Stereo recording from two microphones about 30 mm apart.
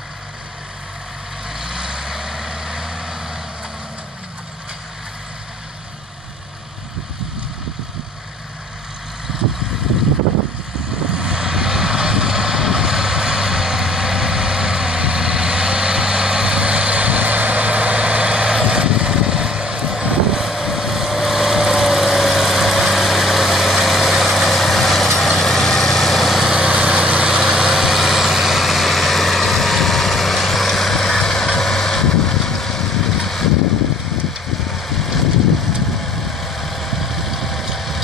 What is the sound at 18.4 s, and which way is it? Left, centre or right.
Vehicle, right.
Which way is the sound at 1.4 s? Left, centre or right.
Right.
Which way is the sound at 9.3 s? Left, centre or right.
Centre.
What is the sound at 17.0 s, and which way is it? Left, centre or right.
Vehicle, right.